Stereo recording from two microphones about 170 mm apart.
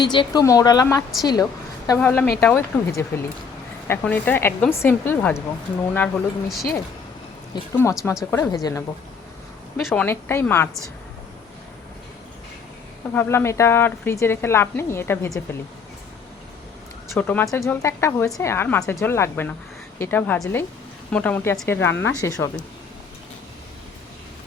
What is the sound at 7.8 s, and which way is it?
Speech, 15° left (ahead or behind).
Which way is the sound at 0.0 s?
25° left (ahead or behind).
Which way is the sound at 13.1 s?
15° left (ahead or behind).